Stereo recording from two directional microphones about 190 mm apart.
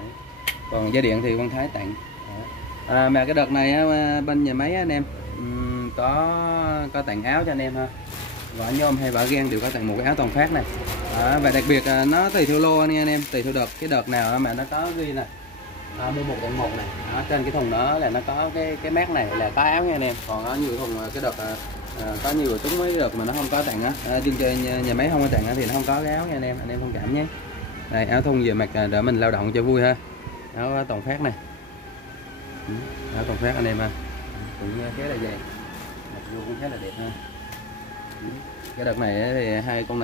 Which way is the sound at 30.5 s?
45° left (ahead or behind).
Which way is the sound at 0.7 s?
65° left (ahead or behind).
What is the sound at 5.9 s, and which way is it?
Speech, 65° left (ahead or behind).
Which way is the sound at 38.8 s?
80° left.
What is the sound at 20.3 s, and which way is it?
Speech, 30° left (ahead or behind).